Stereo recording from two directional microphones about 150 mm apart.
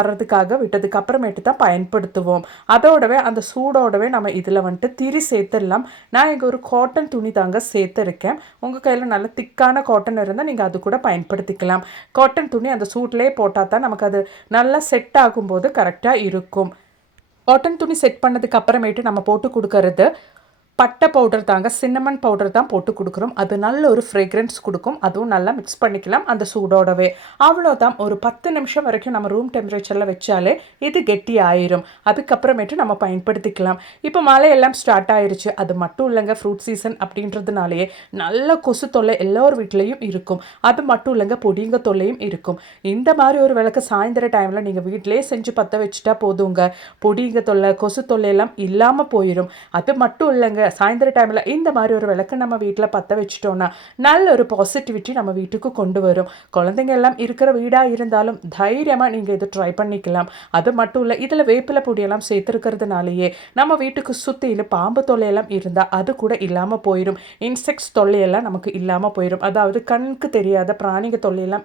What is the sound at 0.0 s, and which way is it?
Speech, 30° right (ahead or behind).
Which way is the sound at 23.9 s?
30° right (ahead or behind).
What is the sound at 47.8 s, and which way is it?
A woman's voice, 30° right (ahead or behind).